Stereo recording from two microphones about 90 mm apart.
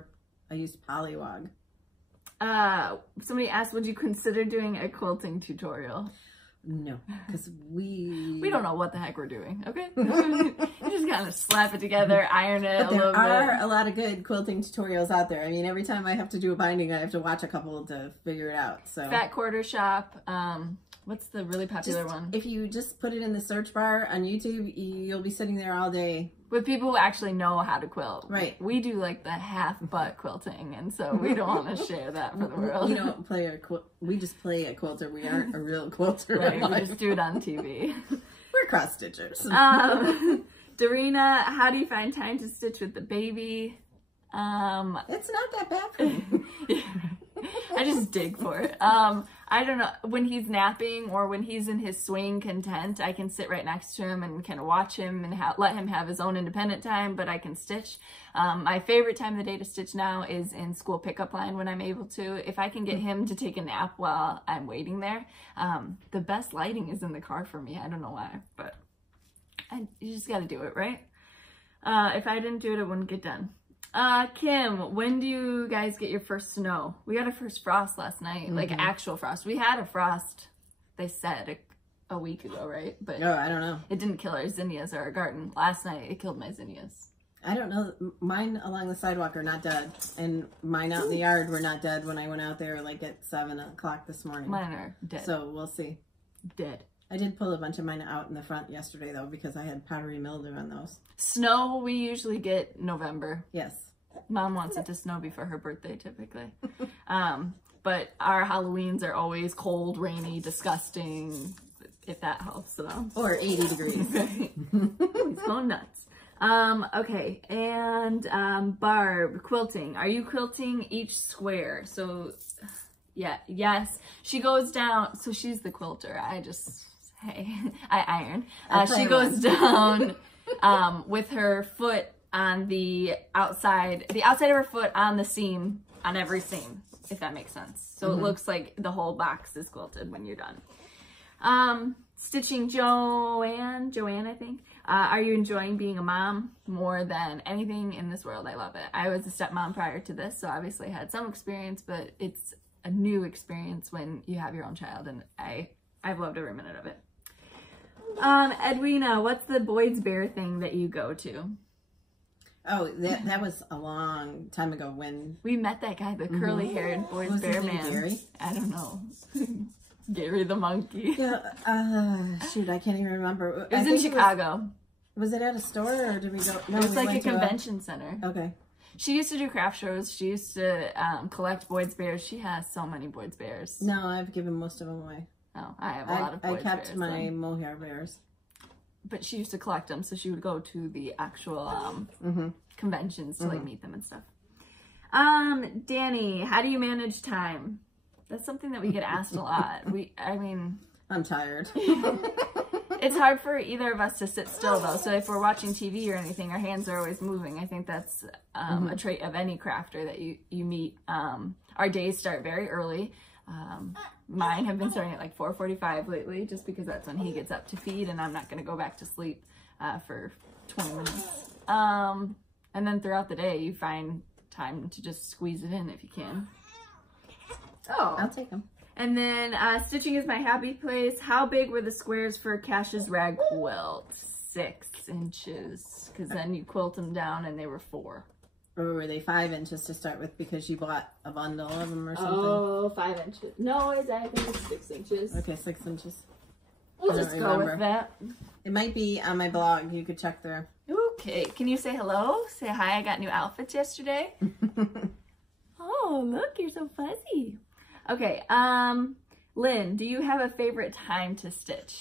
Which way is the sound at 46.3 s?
50° left (ahead or behind).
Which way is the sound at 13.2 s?
55° left (ahead or behind).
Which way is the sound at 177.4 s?
Centre (ahead or behind).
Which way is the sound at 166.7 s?
10° right (ahead or behind).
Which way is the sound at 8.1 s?
15° right (ahead or behind).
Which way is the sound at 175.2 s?
45° left (ahead or behind).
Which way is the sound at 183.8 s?
45° left (ahead or behind).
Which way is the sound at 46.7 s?
15° right (ahead or behind).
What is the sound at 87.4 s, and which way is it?
Speech, 50° left (ahead or behind).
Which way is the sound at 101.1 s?
10° right (ahead or behind).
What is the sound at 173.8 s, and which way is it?
Speech, 15° right (ahead or behind).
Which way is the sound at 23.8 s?
50° left (ahead or behind).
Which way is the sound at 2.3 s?
20° right (ahead or behind).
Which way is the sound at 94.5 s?
15° right (ahead or behind).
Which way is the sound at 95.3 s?
50° left (ahead or behind).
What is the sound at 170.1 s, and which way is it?
Speech, 15° right (ahead or behind).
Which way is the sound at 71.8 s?
20° right (ahead or behind).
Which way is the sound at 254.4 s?
45° left (ahead or behind).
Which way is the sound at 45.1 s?
45° left (ahead or behind).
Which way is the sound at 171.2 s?
45° left (ahead or behind).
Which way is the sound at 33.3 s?
45° left (ahead or behind).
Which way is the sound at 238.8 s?
45° left (ahead or behind).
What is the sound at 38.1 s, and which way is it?
Speech, 55° left (ahead or behind).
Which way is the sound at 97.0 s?
50° left (ahead or behind).